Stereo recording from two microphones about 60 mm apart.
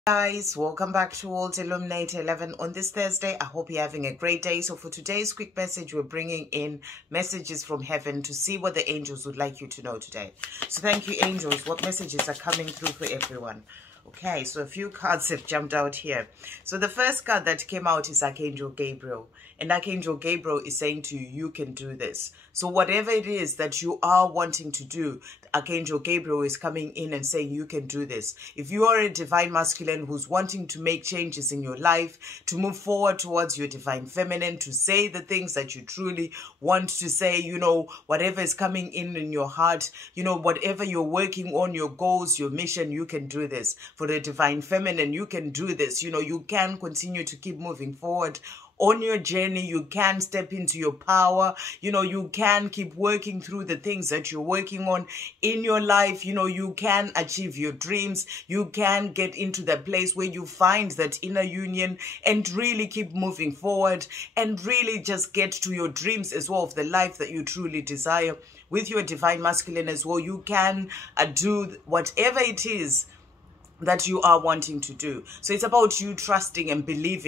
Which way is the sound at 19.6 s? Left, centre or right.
Right.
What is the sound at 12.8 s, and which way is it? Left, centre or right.
Speech, left.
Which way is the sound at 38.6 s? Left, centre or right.
Right.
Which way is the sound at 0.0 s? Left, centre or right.
Right.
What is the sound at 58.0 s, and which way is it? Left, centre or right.
Speech, right.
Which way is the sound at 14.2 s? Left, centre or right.
Right.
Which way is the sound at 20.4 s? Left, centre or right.
Right.